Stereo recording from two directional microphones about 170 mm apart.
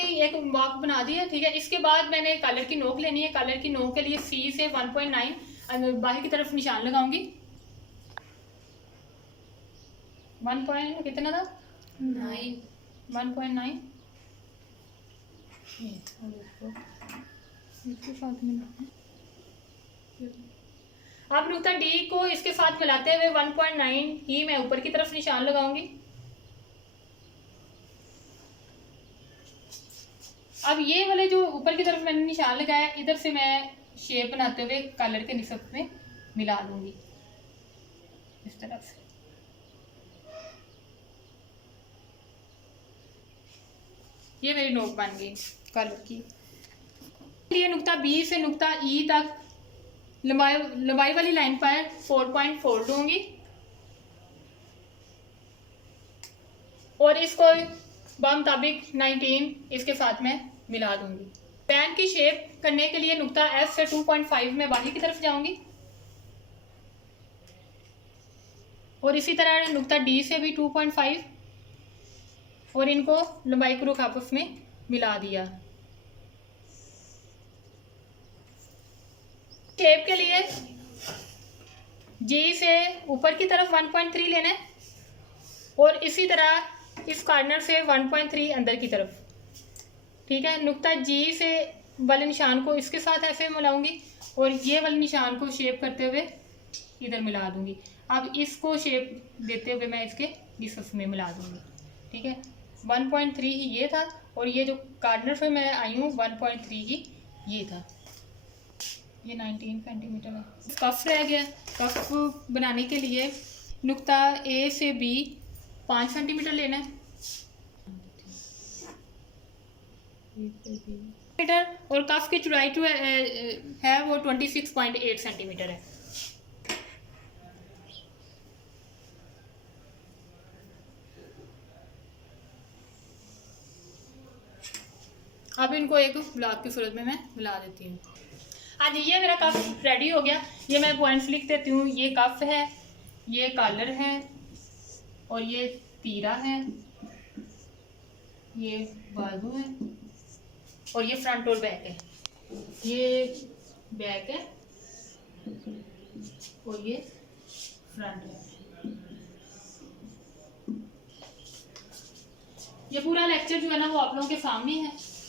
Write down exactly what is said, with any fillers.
एक मार्क बना दिया, ठीक है। इसके बाद मैंने कॉलर की नोक लेनी है। कॉलर की नोक के लिए सी से वन पॉइंट नाइन बाहर की तरफ निशान लगाऊंगी। वन पॉइंट कितना था? नाइन। वन पॉइंट नाइन अब नुक्ता डी को इसके साथ मिलाते हुए वन पॉइंट नाइन ही मैं ऊपर की तरफ निशान लगाऊंगी। अब ये वाले जो ऊपर की तरफ मैंने निशान लगाया, इधर से मैं शेप बनाते हुए कॉलर के निसब में मिला दूंगी इस तरह से। ये मेरी नोक बन गई कॉलर की। ये नुक्ता बी से नुक्ता ई तक लंबाई लंबाई वाली लाइन पर फोर पॉइंट फोर दूंगी और इसको बामुताबिक नाइनटीन इसके साथ में मिला दूंगी। पैन की शेप करने के लिए नुक्ता एफ से टू पॉइंट फाइव में बाहर की तरफ जाऊंगी और इसी तरह नुक्ता डी से भी टू पॉइंट फाइव और इनको लंबाई के रुख आपस में मिला दिया। शेप के लिए जी से ऊपर की तरफ वन पॉइंट थ्री लेना है और इसी तरह इस कॉर्नर से वन पॉइंट थ्री अंदर की तरफ, ठीक है। नुक्ता जी से वाले निशान को इसके साथ ऐसे मिलाऊंगी और ये वाले निशान को शेप करते हुए इधर मिला दूंगी। अब इसको शेप देते हुए मैं इसके डिस्कस में मिला दूंगी, ठीक है। वन पॉइंट थ्री ही ये था और ये जो कॉर्नर पे मैं आई हूँ वन पॉइंट थ्री ही ये था। ये नाइनटीन सेंटीमीटर है। कफ रह गया। कफ बनाने के लिए नुक्ता ए से बी पाँच सेंटीमीटर लेना है मीटर और कफ की चौड़ाई टू है वो twenty six point eight centimetre है। अब इनको एक ब्लॉक की सूरत में मैं मिला देती हूँ। आज ये मेरा कफ रेडी हो गया। ये मैं पॉइंट्स लिख देती हूँ। ये कफ है, ये कॉलर है और ये तीरा है, ये बाजू है और ये फ्रंट और बैक है। ये बैक है और ये फ्रंट है। ये पूरा लेक्चर जो है ना वो आप लोगों के सामने है।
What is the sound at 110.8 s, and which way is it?
Speech, 70° left (ahead or behind).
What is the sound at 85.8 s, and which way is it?
A woman's voice, 90° left.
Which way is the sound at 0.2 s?
90° left.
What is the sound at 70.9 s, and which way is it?
A woman's voice, 90° left.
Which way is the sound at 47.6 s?
60° left (ahead or behind).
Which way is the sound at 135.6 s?
85° left.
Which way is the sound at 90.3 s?
90° left.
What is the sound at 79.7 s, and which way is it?
A woman's voice, 90° left.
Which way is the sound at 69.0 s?
90° left.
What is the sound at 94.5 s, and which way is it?
A woman's voice, 85° left.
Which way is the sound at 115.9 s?
90° left.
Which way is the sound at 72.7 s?
90° left.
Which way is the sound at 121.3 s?
45° left (ahead or behind).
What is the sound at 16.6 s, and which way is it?
Speech, 45° left (ahead or behind).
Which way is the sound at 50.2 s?
65° left (ahead or behind).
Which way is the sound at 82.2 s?
90° left.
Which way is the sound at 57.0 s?
90° left.